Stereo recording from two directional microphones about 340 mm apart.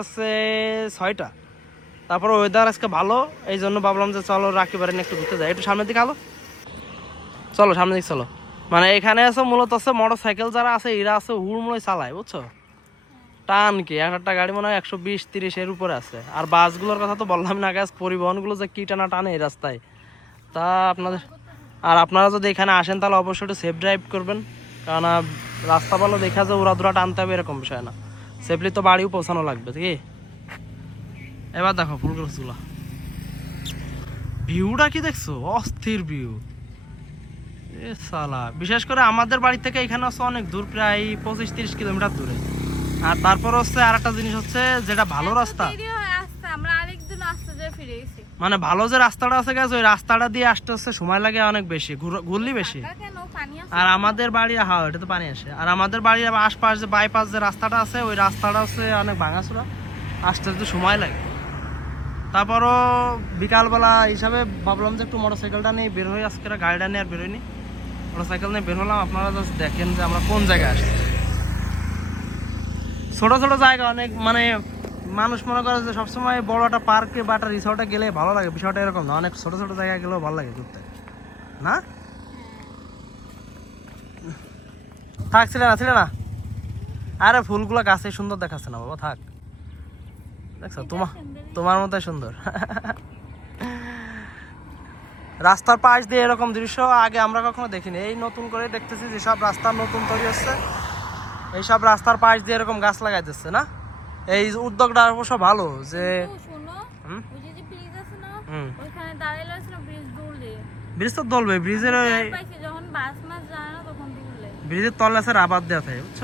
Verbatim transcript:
আছে ছয়টা। তারপর ওয়েদার আজকে ভালো, এই জন্য ভাবলাম যে চলো রাকিবারে একটু ঘুরতে যাই। একটু সামনের দিকে আলো, চলো সামনের দিকে চলো। মানে এখানে আছে মূলত আছে মোটর সাইকেল যারা আছে এরা আছে হুড়মুড়ে চালায়, বুঝছো? টান কি একটা গাড়ি মনে হয় একশো বিশ তিরিশ এর উপরে আছে। আর বাসগুলোর কথা তো বললাম না, গ্যাস পরিবহনগুলো যে কি টানা টানে এই রাস্তায়। তা আপনাদের আর আপনারা যদি এখানে আসেন তাহলে অবশ্যই একটু সেফ ড্রাইভ করবেন, কারণ রাস্তা ভালো দেখা যায় উড়াধুরা টানতে হবে এরকম বিষয় না, সেফলি তো বাড়িও পৌঁছানো লাগবে। ঠিক এবার দেখো ফুল গাছগুলো, ভিউটা কি দেখছো? অস্থির ভিউ এ সালা। বিশেষ করে আমাদের বাড়ি থেকে এখানে হচ্ছে অনেক দূর, প্রায় পঁচিশ তিরিশ কিলোমিটার দূরে। আর তারপর হচ্ছে আর একটা জিনিস হচ্ছে যেটা ভালো রাস্তা, মানে ভালো যে রাস্তাটা আছে গেছে ওই রাস্তাটা দিয়ে আসতে হচ্ছে সময় লাগে অনেক বেশি, ঘুরলি বেশি। আর আমাদের বাড়ি হ্যাঁ এটা তো পানি আসে। আর আমাদের বাড়ির আশপাশ যে বাইপাস যে রাস্তাটা আছে ওই রাস্তাটা হচ্ছে অনেক ভাঙাচোরা, আসতে তো সময় লাগে। তারপরও বিকালবেলা হিসাবে ভাবলাম যে একটু মোটরসাইকেলটা নিয়ে বের হই, আজকে গাড়িটা নিয়ে আর বেরোয়নি, মোটরসাইকেল নিয়ে বের হলাম। আপনারা জাস্ট দেখেন যে আমরা কোন জায়গায় আসছি। ছোট ছোট জায়গা অনেক, মানে মানুষ মনে করে যে সবসময় বড় একটা পার্কে বা একটা রিসর্টে গেলে ভালো লাগে, বিষয়টা এরকম না, অনেক ছোট ছোট জায়গায় গেলেও ভালো লাগে ঘুরতে না। থাক ছিল না ছিল না আরে ফুলগুলো গাছে সুন্দর দেখাচ্ছে না বাবা, থাক। দেখছো তোমার তোমার মতোই সুন্দর। রাস্তার পাশ দিয়ে এরকম দৃশ্য আগে আমরা কখনো দেখিনি, এই নতুন করে দেখতেছি যেসব রাস্তা নতুন তৈরি হচ্ছে এইসব রাস্তার পাশ দিয়ে এরকম গাছ লাগাই দিচ্ছে না। এই উদ্যোগটা অবশ্য ভালো যে ব্রিজ তো দলবে, ব্রিজের ব্রিজের তলে আছে রাবার দেওয়া থাকে, বুঝছো?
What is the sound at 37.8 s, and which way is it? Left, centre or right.
Speech, centre.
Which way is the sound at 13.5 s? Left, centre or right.
Centre.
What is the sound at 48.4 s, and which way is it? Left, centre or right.
Speech, centre.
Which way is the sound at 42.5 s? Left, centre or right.
Centre.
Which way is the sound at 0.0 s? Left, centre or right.
Centre.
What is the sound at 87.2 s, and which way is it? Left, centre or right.
Speech, centre.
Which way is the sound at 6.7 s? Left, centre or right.
Centre.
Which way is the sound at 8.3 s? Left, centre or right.
Centre.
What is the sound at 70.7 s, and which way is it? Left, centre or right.
A man's voice, left.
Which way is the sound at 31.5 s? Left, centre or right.
Centre.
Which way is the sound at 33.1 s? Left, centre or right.
Left.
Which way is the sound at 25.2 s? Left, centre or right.
Left.